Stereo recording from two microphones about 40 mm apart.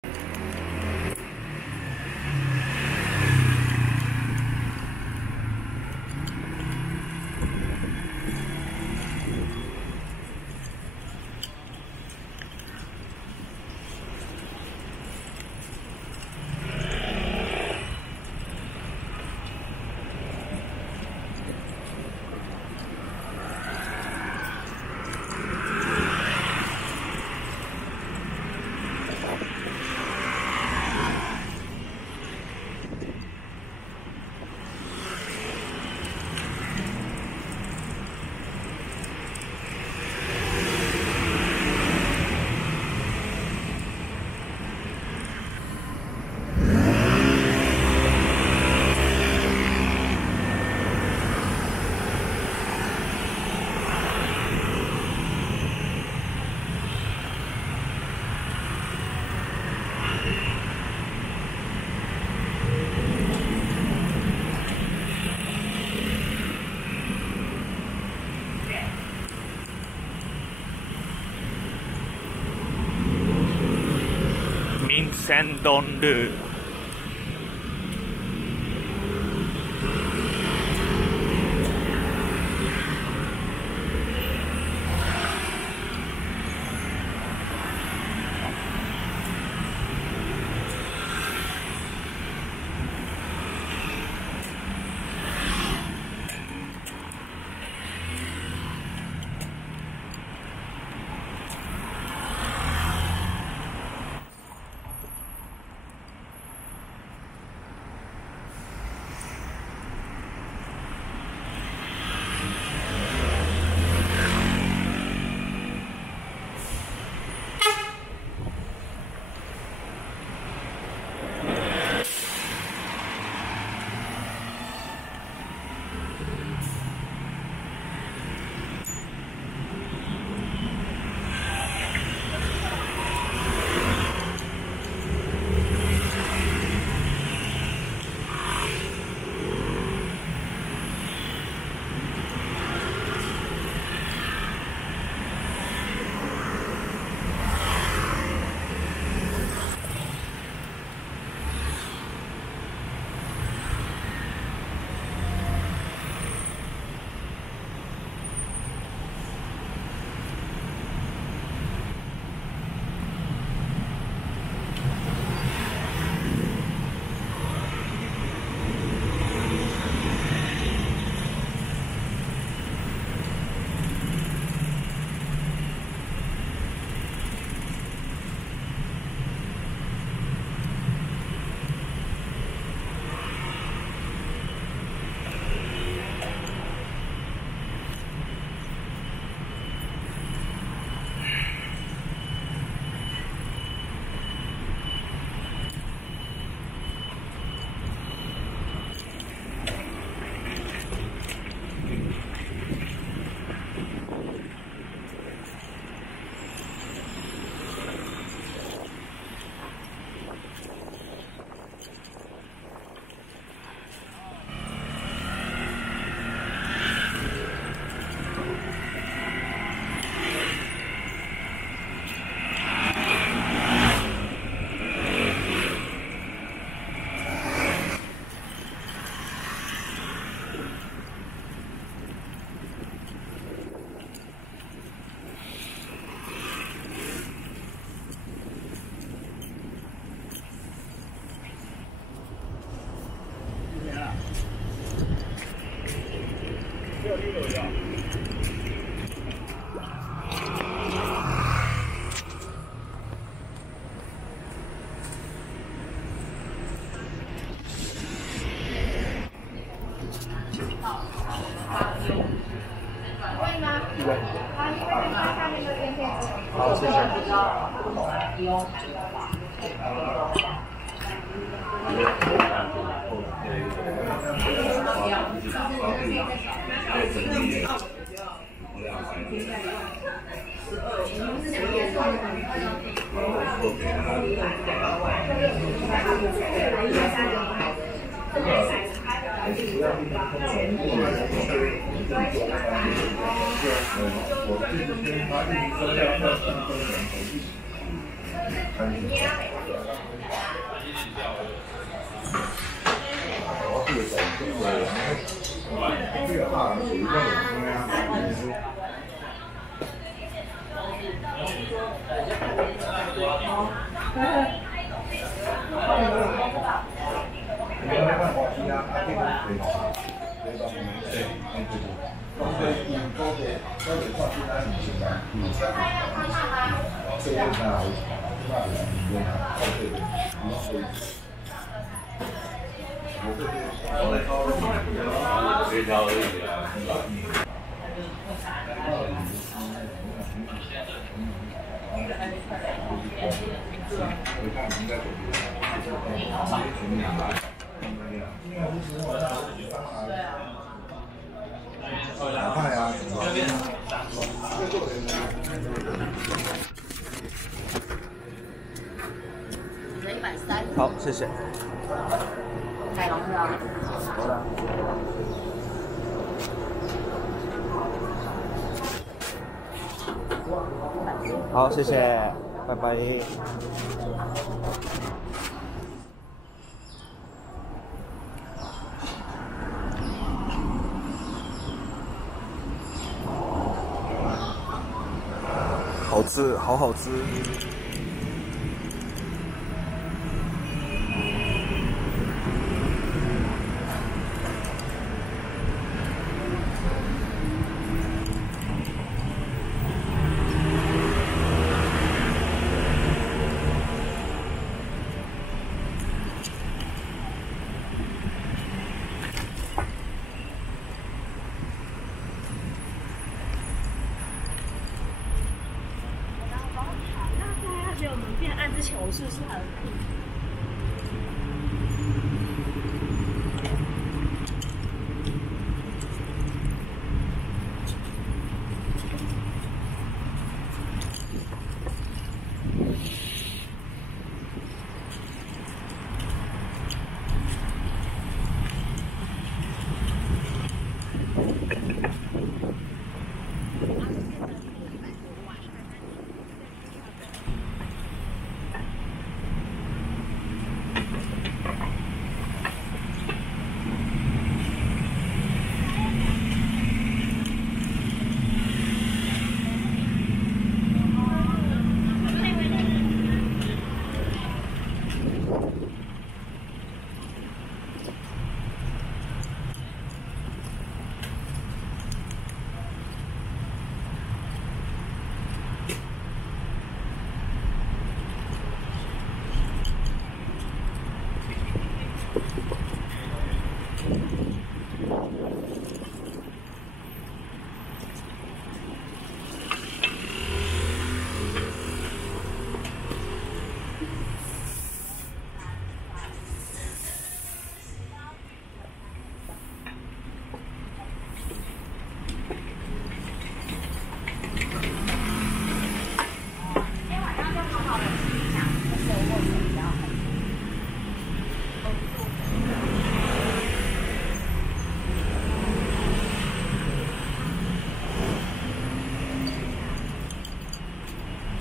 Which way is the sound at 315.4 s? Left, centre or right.
Left.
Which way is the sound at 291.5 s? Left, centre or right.
Centre.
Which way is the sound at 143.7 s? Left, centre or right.
Right.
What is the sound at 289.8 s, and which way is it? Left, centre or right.
Speech, centre.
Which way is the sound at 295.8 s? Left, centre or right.
Left.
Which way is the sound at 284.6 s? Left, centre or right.
Left.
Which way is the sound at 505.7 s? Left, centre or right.
Centre.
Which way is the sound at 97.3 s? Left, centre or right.
Right.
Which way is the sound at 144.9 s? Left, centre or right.
Centre.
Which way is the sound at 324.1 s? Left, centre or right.
Left.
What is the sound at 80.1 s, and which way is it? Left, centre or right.
Vehicle, centre.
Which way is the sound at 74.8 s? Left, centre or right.
Left.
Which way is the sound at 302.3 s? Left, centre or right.
Centre.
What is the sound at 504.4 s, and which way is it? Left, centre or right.
Steam, centre.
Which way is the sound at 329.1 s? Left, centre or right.
Left.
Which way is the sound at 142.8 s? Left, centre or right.
Right.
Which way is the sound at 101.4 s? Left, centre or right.
Right.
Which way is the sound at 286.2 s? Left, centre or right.
Left.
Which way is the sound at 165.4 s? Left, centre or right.
Centre.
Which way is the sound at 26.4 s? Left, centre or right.
Right.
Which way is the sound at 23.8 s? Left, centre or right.
Left.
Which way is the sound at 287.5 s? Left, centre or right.
Left.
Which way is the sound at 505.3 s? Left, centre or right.
Centre.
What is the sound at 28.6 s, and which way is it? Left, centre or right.
Vehicle, centre.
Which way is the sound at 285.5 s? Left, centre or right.
Left.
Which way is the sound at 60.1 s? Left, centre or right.
Centre.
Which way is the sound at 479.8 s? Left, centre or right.
Right.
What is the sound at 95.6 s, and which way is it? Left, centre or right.
Vehicle, centre.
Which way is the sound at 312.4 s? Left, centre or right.
Centre.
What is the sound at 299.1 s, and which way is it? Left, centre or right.
Speech, left.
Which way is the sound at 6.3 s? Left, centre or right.
Centre.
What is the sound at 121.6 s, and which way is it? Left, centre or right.
Vehicle, right.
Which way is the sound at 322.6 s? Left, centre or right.
Left.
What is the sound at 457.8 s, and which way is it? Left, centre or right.
Vehicle, left.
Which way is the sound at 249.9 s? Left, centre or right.
Right.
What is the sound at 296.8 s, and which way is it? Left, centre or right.
Speech, left.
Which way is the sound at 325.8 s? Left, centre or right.
Left.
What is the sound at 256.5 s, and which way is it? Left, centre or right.
Vehicle, centre.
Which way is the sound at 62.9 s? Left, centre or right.
Centre.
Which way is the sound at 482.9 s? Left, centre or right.
Centre.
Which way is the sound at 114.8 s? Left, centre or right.
Right.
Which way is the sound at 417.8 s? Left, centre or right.
Centre.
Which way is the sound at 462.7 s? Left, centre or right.
Centre.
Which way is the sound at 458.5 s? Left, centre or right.
Centre.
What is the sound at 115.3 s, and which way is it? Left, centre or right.
Vehicle, centre.